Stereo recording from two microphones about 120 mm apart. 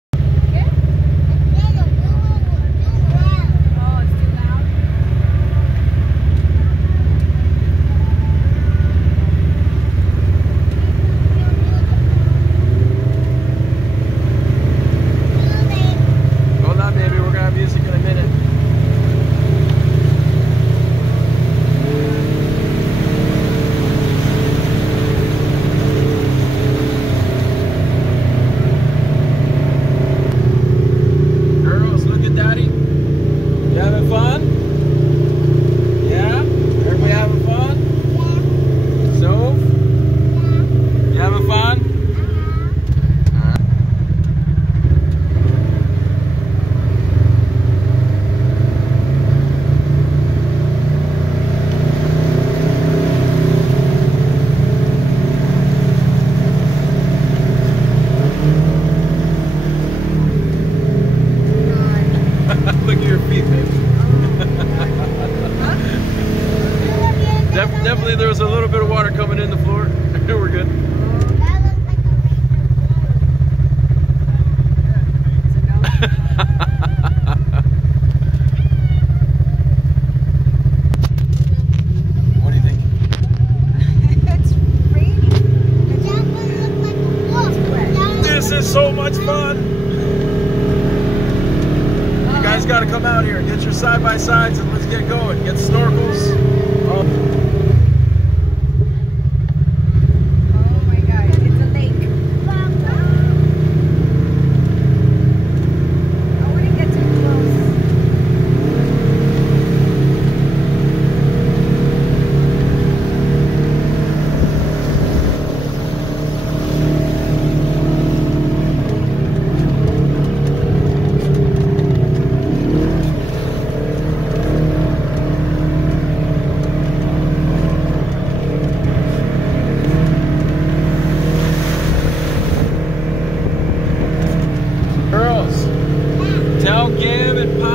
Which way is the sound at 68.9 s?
10° right (ahead or behind).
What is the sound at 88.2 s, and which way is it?
Music, 25° left (ahead or behind).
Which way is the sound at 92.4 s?
25° left (ahead or behind).